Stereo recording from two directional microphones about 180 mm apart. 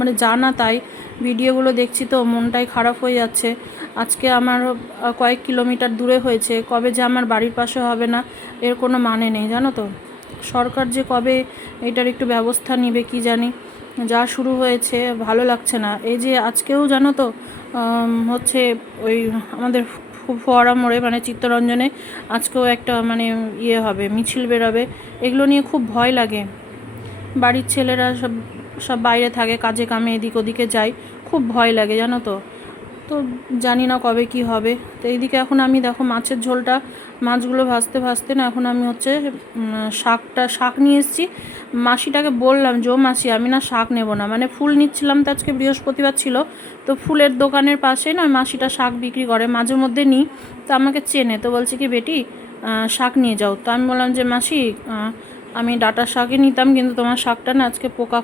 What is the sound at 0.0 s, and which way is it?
Speech, 15° left (ahead or behind).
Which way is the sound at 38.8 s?
10° left (ahead or behind).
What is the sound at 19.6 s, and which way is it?
A woman's voice, 10° left (ahead or behind).